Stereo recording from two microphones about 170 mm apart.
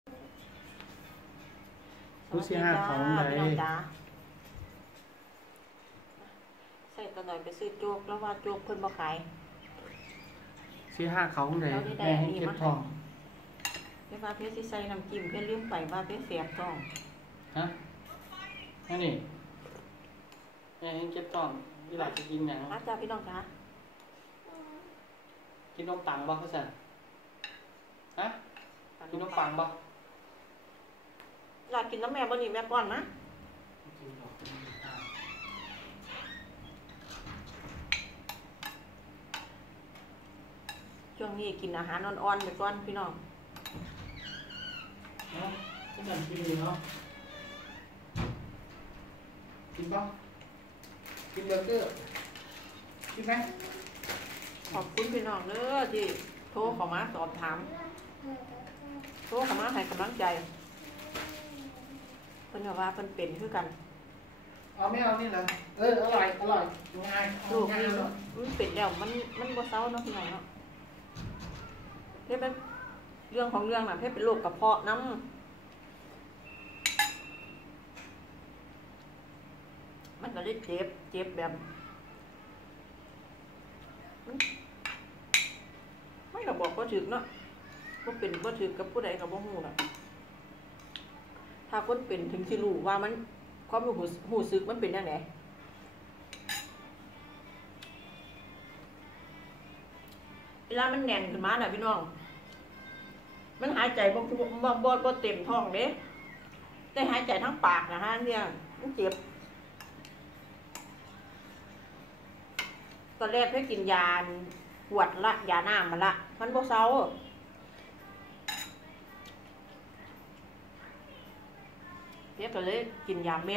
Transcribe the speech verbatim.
ผู้สิหาของใดใส่ตะหน่อยไปซื้อโจ๊กแล้วว่าโจ๊กเพิ่นบ่ขายสิหาของใดแม่ให้เก็บทองเดี๋ยวว่าเพชรสิใส่น้ำจิ้มเพิ่นลืมไปว่าเพชรเสียบทองฮะอันนี้แม่ให้เก็บทองพี่หลานจะกินหยังอาจารย์พี่น้องคะกินนมปังบ่เขาสั่นฮะกินนมปังบ่อยากกินน้ำแม่บ่นี่แม่ป้อนนะช่วงนี้กินอาหารอ่อนๆไปก่อนพี่น้องเนาะที่นั่นกินดีเนาะกินป่ะกินเบอร์เกอร์กินไหมขอบคุณพี่น้องเด้อที่โทรเข้ามาสอบถามโทรเข้ามาให้กำลังใจเพิ่นว่าเพิ่นเป็นคือกันเอาไม่เอานี่เหรอเอออร่อยอร่อยง่ายลูกนี่มันเป็นแล้วมันมันบ่เซาเนาะพี่น้องเนาะเพ่เป็นเรื่องของเรื่องน่ะเพ่เป็นโรคกระเพาะน้ำมันก็ได้เจ็บเจ็บแบบไม่ก็บอกว่าถึกเนาะว่าเป็นว่าถึกกับผู้ใดกับว่าหูน่ะถ้าคนเป็นถึงสิรู้ว่ามันความรู้หูซึกมันเป็นยังไงเวลามันแน่นขึ้นมาน่ะพี่น้องมันหายใจบ่บ่บ่บ่เต็มท้องเด้ได้หายใจทั้งปากนะฮะเนี่ยมันเจ็บตอนแรกให้กินยาขวดละยาหน้ามันละมันบ่เซาเพี้ยก็เลยกินยาเม็ด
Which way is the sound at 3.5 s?
5° left (ahead or behind).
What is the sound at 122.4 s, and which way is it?
A woman's voice, 5° left (ahead or behind).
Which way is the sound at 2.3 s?
20° left (ahead or behind).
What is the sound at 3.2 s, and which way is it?
Speech, 20° left (ahead or behind).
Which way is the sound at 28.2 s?
30° left (ahead or behind).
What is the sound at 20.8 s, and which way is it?
Speech, 30° left (ahead or behind).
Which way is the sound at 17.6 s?
30° left (ahead or behind).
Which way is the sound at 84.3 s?
5° left (ahead or behind).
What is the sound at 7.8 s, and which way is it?
A woman's voice, 5° left (ahead or behind).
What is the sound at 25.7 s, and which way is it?
Speech, 30° left (ahead or behind).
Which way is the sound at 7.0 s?
5° left (ahead or behind).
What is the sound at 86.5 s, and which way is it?
Speech, 10° left (ahead or behind).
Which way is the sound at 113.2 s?
10° left (ahead or behind).